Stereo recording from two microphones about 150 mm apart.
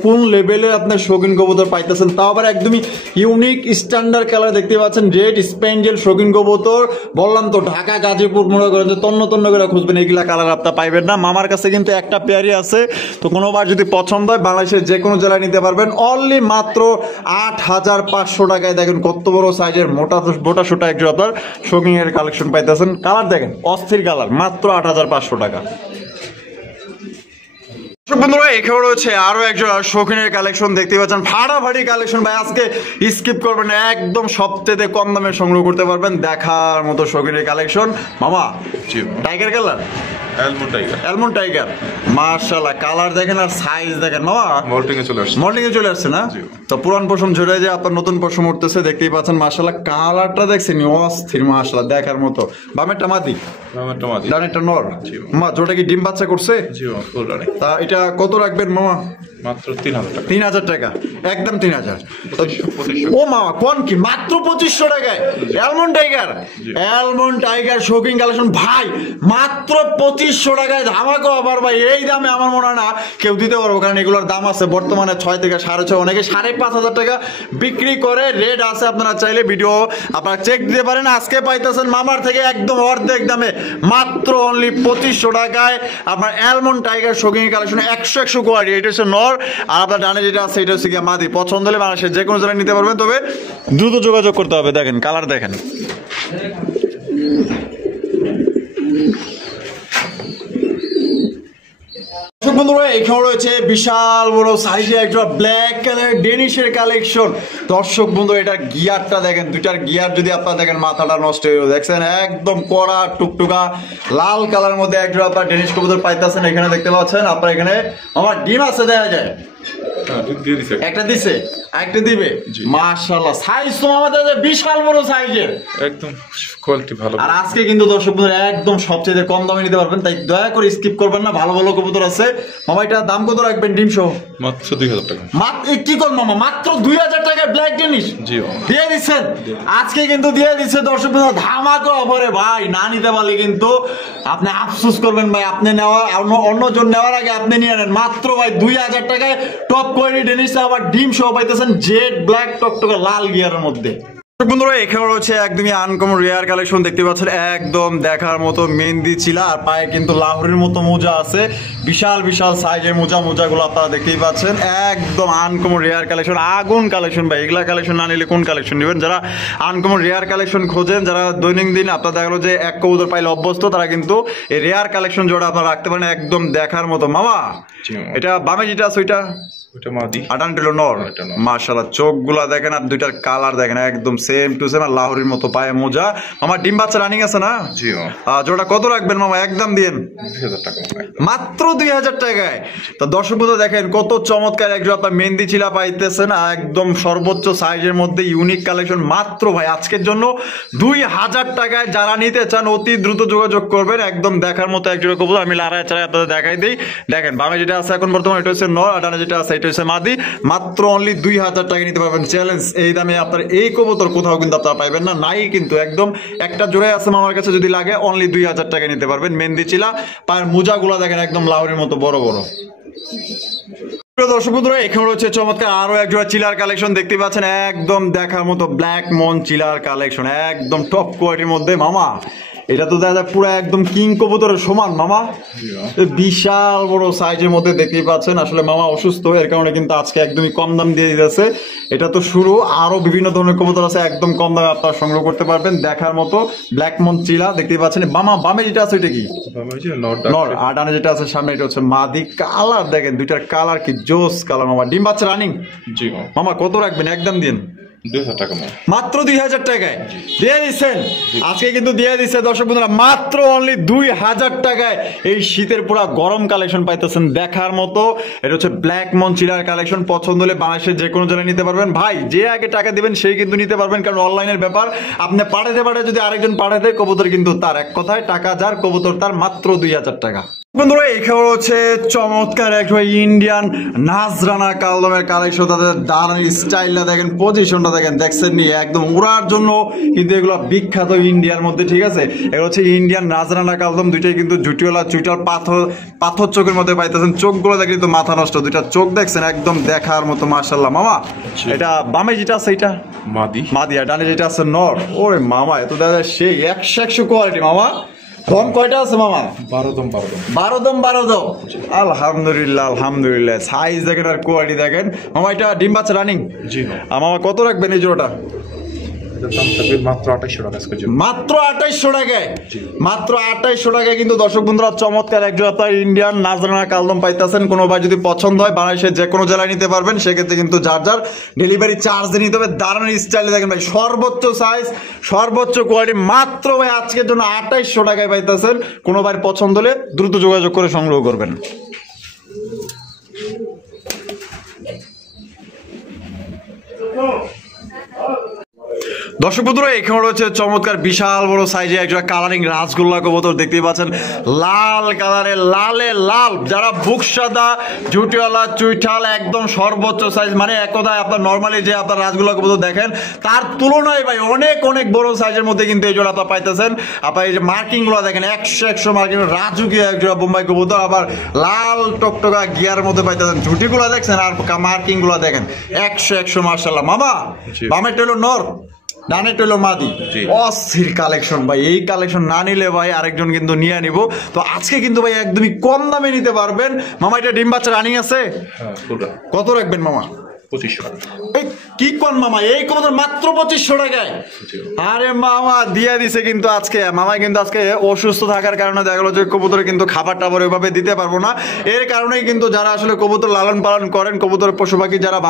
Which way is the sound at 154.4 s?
5° left (ahead or behind).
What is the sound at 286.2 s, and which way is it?
A man's voice, 35° left (ahead or behind).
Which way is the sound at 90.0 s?
30° left (ahead or behind).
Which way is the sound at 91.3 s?
10° left (ahead or behind).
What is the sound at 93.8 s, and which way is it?
A man's voice, 70° right (ahead or behind).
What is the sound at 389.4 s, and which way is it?
A man's voice, 45° left (ahead or behind).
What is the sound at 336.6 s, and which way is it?
A man's voice, 25° left (ahead or behind).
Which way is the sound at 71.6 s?
35° left (ahead or behind).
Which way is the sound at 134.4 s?
45° right (ahead or behind).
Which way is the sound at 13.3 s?
40° right (ahead or behind).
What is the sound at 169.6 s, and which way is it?
A man's voice, 10° left (ahead or behind).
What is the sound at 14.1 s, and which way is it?
A man's voice, 15° left (ahead or behind).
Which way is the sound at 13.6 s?
25° right (ahead or behind).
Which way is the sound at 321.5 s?
40° left (ahead or behind).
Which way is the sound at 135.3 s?
25° left (ahead or behind).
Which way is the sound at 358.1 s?
15° left (ahead or behind).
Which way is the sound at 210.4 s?
25° left (ahead or behind).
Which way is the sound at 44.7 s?
30° right (ahead or behind).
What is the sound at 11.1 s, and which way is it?
A man's voice, 20° right (ahead or behind).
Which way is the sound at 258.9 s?
50° left (ahead or behind).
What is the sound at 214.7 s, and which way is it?
A man's voice, 40° left (ahead or behind).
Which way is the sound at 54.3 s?
35° left (ahead or behind).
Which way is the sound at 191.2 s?
20° left (ahead or behind).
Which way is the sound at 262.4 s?
35° left (ahead or behind).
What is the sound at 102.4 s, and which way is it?
Speech, 25° left (ahead or behind).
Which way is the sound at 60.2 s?
40° left (ahead or behind).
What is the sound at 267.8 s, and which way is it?
Speech, 25° left (ahead or behind).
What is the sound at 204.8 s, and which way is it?
A man's voice, 10° right (ahead or behind).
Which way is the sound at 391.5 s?
45° left (ahead or behind).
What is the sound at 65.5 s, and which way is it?
A man's voice, 20° left (ahead or behind).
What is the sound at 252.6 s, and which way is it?
A man's voice, 20° left (ahead or behind).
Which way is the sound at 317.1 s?
15° left (ahead or behind).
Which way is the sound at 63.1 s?
25° left (ahead or behind).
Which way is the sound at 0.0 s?
30° left (ahead or behind).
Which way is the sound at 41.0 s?
15° left (ahead or behind).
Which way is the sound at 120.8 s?
15° left (ahead or behind).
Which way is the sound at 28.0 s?
5° left (ahead or behind).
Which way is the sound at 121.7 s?
25° left (ahead or behind).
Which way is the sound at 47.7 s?
20° left (ahead or behind).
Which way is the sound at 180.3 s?
20° left (ahead or behind).